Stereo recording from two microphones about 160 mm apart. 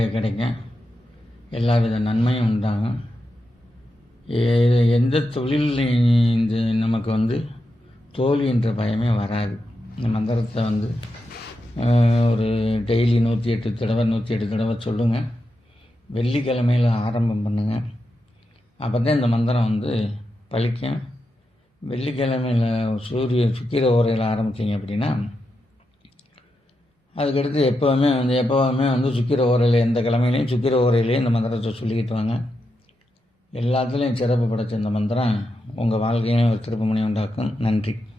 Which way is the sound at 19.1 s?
40° left (ahead or behind).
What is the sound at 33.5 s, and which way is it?
A man's voice, 40° left (ahead or behind).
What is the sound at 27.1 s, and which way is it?
A man's voice, 35° left (ahead or behind).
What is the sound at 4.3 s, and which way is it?
Speech, 35° left (ahead or behind).